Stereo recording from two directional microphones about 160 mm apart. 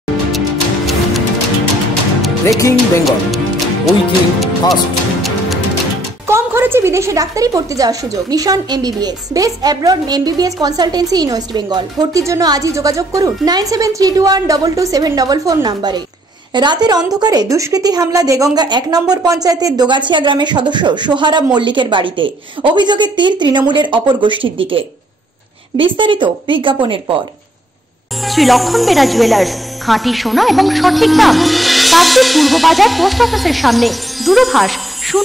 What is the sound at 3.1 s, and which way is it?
Music, centre (ahead or behind).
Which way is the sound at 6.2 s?
15° right (ahead or behind).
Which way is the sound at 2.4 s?
20° left (ahead or behind).